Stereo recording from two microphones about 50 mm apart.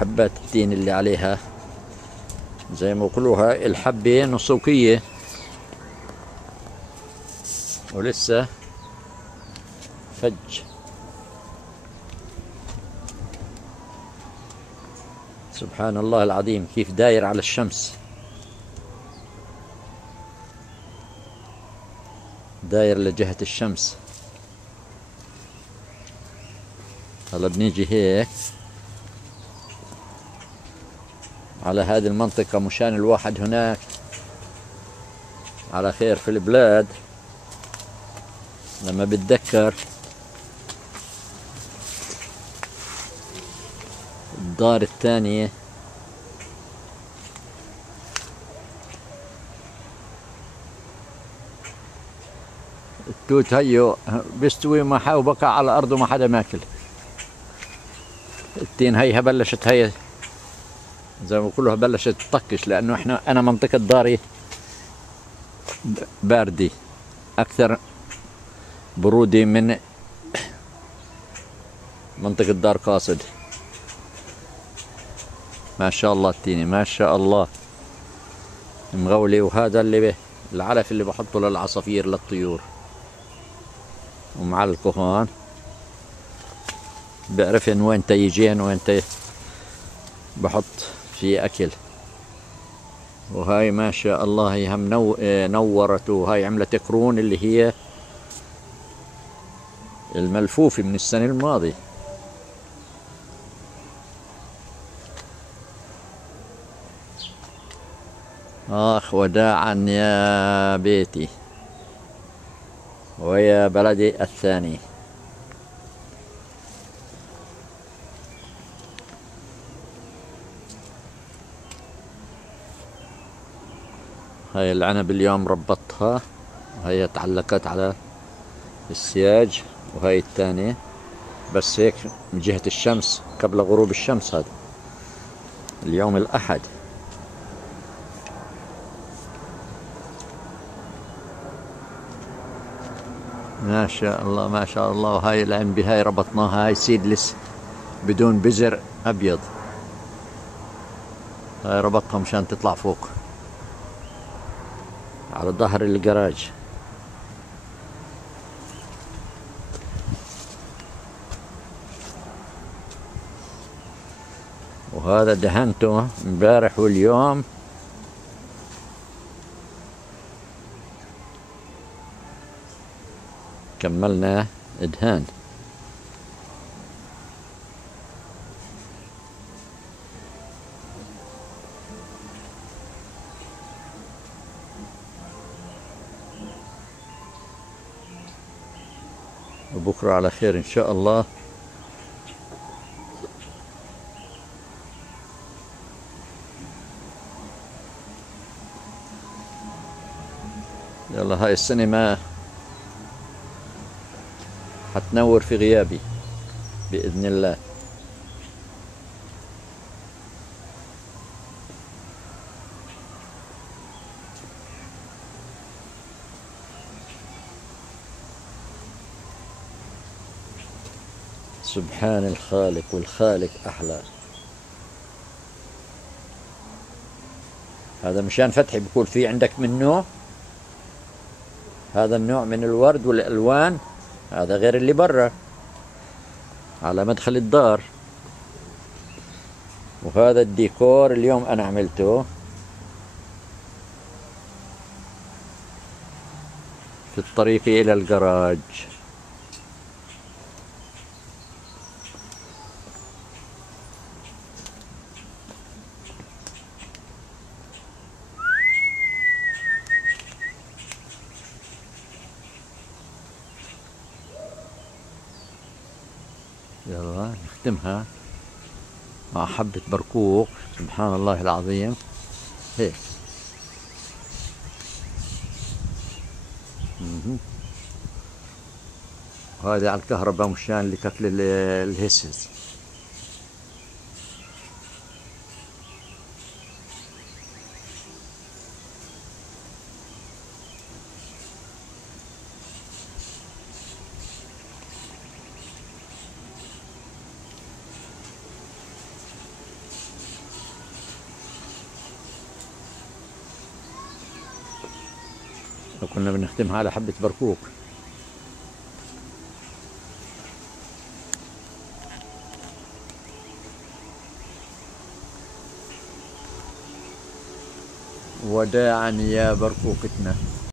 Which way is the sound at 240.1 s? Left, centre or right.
Centre.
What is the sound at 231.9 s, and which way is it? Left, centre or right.
Speech, left.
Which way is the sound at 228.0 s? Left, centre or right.
Centre.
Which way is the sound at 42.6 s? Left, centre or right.
Centre.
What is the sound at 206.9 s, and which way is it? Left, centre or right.
Speech, left.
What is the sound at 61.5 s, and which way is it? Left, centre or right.
Speech, left.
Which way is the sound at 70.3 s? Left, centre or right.
Centre.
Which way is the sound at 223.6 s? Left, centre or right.
Left.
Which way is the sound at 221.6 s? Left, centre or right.
Centre.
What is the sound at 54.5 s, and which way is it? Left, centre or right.
Speech, centre.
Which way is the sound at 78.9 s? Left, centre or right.
Centre.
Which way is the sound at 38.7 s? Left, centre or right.
Centre.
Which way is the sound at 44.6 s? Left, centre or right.
Centre.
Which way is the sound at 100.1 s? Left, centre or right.
Centre.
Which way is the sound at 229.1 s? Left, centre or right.
Left.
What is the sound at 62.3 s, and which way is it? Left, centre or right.
Speech, centre.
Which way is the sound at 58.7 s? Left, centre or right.
Right.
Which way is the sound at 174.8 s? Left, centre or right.
Centre.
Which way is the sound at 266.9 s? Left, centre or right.
Centre.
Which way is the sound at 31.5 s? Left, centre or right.
Centre.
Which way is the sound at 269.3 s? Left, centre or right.
Centre.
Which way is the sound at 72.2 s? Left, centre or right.
Centre.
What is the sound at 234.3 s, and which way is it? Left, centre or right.
Speech, centre.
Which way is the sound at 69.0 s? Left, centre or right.
Centre.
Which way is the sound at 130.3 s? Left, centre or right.
Centre.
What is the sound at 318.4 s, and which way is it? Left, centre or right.
Speech, centre.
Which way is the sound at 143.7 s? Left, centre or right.
Centre.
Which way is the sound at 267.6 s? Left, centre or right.
Centre.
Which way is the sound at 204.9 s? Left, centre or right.
Centre.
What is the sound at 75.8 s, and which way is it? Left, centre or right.
Speech, centre.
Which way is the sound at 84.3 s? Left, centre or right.
Centre.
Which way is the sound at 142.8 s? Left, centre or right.
Left.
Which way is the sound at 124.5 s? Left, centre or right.
Centre.